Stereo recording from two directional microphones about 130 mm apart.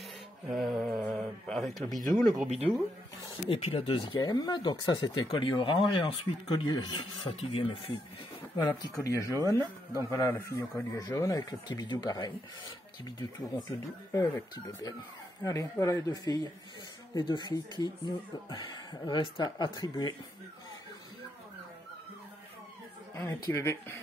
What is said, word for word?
euh, avec le bidou, le gros bidou. Et puis la deuxième, donc ça c'était collier orange, et ensuite collier, fatigué mes filles, voilà petit collier jaune, donc voilà la fille au collier jaune avec le petit bidou pareil, petit bidou tout rond tout doux, euh, le petit bébé. Allez, voilà les deux filles, les deux filles qui nous restent à attribuer. Un petit bébé.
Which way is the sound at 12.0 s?
35° left (ahead or behind).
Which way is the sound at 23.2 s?
20° left (ahead or behind).